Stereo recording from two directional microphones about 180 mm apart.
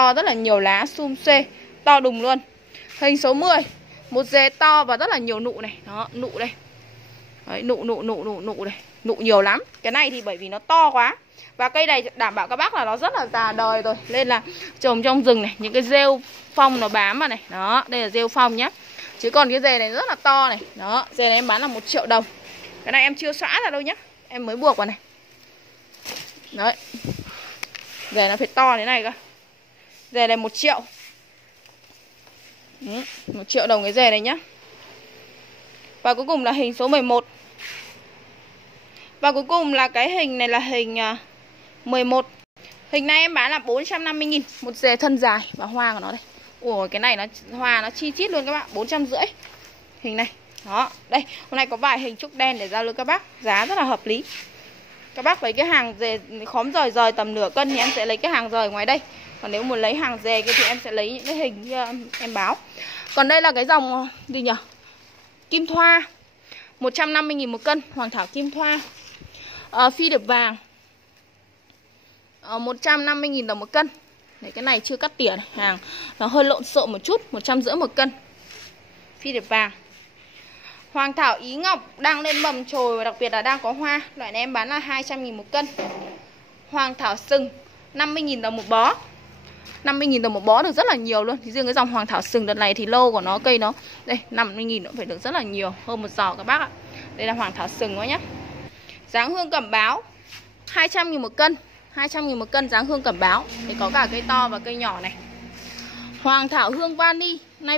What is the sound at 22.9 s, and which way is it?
A woman's voice, 5° left (ahead or behind).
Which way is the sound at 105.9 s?
25° left (ahead or behind).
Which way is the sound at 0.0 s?
25° left (ahead or behind).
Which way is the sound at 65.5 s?
35° left (ahead or behind).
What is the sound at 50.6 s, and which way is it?
A woman's voice, centre (ahead or behind).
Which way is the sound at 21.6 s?
25° left (ahead or behind).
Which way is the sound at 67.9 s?
30° left (ahead or behind).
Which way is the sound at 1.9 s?
5° left (ahead or behind).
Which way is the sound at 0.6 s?
15° left (ahead or behind).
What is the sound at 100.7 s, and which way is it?
A woman's voice, 10° left (ahead or behind).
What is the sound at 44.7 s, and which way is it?
A woman's voice, 20° left (ahead or behind).